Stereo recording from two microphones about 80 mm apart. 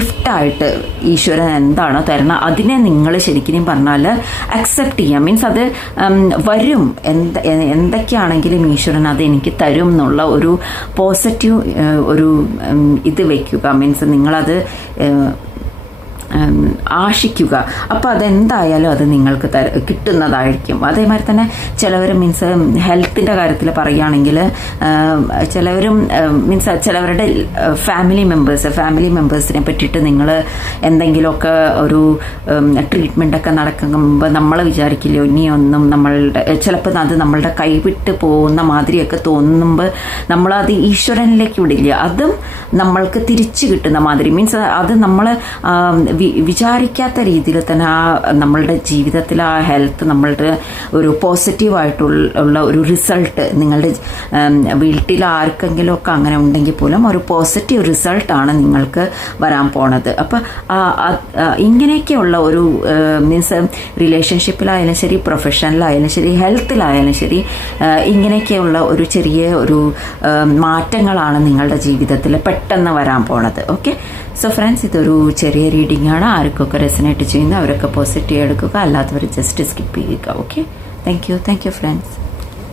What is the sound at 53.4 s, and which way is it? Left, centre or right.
Speech, left.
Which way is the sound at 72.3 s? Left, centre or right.
Left.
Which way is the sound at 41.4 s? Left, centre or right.
Left.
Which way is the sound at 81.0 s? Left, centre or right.
Left.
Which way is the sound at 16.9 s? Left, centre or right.
Left.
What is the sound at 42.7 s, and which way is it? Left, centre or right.
Speech, left.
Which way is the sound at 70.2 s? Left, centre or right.
Left.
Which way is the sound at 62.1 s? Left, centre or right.
Left.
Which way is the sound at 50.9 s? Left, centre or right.
Left.